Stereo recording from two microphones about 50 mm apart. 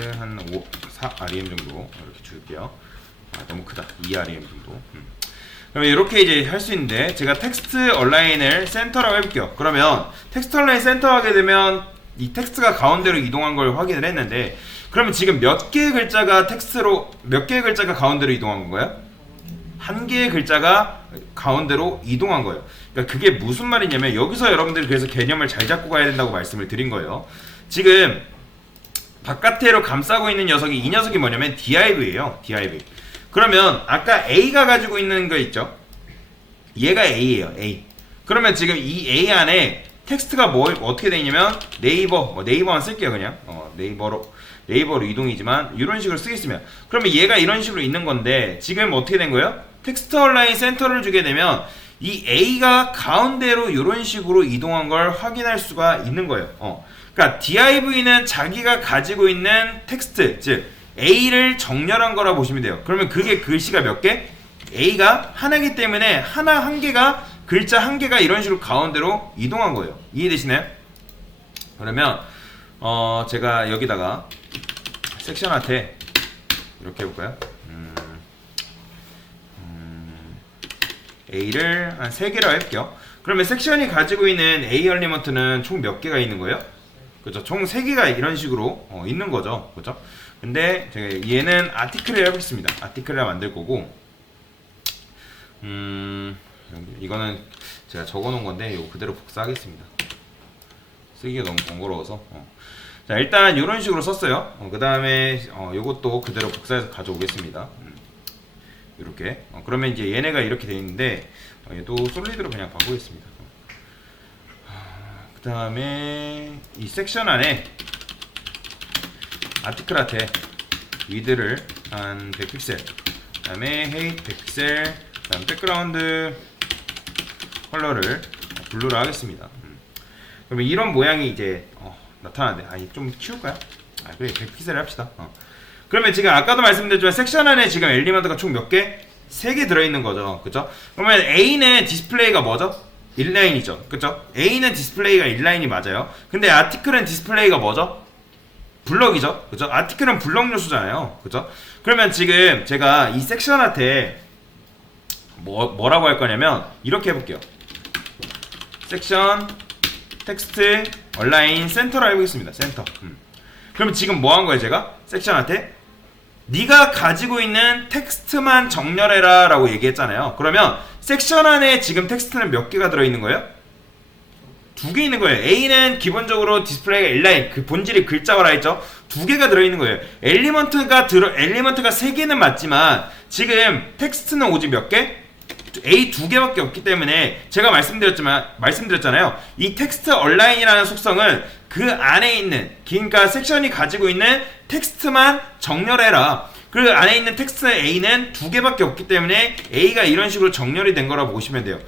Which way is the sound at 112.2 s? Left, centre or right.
Centre.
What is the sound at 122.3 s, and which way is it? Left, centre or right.
Speech, centre.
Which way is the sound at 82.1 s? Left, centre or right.
Centre.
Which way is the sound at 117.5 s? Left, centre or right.
Centre.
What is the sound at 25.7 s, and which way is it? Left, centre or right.
Speech, centre.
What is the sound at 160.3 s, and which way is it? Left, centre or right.
Speech, centre.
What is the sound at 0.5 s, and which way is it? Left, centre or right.
Speech, centre.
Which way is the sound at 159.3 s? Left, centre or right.
Centre.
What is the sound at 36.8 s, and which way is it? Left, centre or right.
Speech, centre.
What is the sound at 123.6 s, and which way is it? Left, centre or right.
Speech, centre.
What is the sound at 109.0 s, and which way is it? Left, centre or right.
Speech, centre.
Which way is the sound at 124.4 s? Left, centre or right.
Centre.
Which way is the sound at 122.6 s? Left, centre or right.
Centre.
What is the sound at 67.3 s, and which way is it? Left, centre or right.
Speech, centre.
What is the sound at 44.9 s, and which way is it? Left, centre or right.
A man's voice, centre.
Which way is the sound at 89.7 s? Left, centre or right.
Centre.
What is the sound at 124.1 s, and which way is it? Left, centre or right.
Speech, centre.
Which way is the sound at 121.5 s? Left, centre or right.
Centre.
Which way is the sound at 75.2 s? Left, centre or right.
Centre.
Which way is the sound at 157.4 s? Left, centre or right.
Right.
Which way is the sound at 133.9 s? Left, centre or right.
Centre.